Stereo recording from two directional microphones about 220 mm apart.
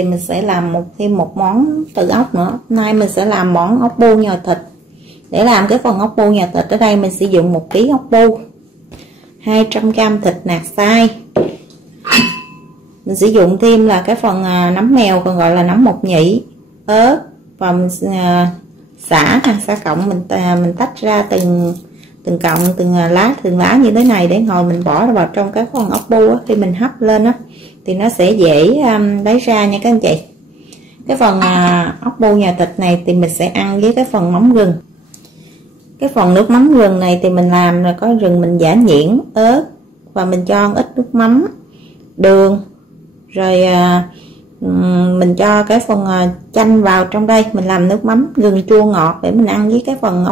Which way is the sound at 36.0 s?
25° right (ahead or behind).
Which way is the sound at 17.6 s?
30° right (ahead or behind).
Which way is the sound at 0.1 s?
35° right (ahead or behind).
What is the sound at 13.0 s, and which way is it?
A woman's voice, 30° right (ahead or behind).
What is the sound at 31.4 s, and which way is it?
Speech, 30° right (ahead or behind).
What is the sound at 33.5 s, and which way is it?
Speech, 30° right (ahead or behind).